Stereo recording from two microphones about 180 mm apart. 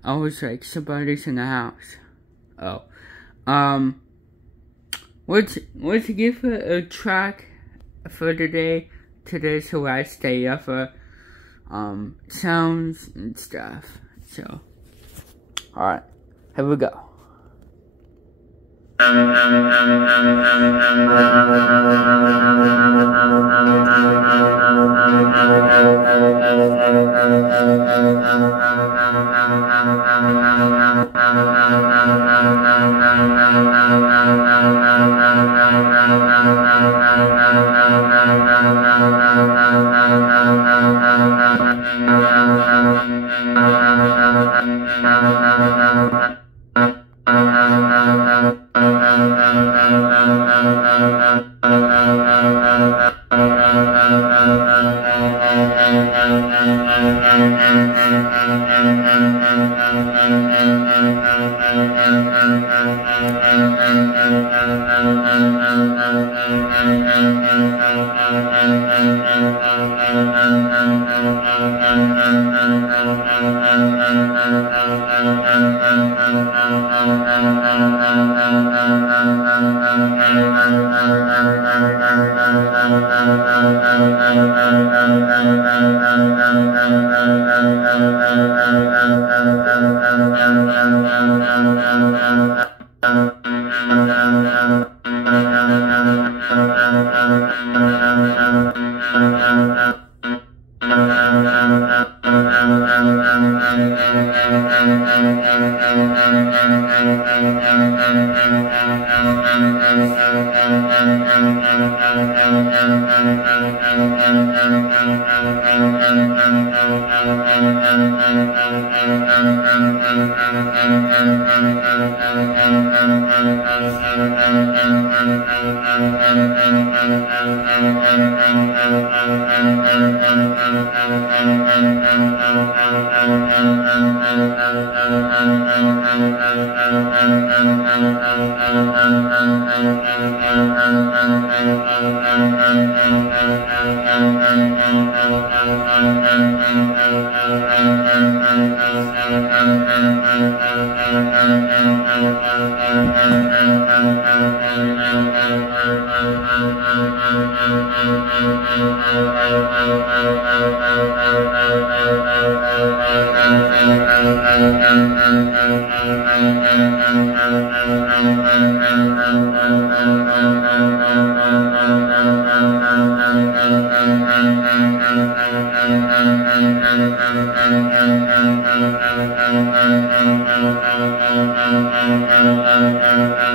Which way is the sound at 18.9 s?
75° left (ahead or behind).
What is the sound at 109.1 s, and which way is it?
Music, 80° right.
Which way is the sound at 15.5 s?
Centre (ahead or behind).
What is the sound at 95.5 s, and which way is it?
Music, 85° right.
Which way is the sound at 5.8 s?
Centre (ahead or behind).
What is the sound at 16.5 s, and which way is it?
Speech, centre (ahead or behind).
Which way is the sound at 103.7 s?
70° right (ahead or behind).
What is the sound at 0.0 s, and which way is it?
Speech, 20° right (ahead or behind).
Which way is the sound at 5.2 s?
15° right (ahead or behind).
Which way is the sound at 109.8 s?
55° right (ahead or behind).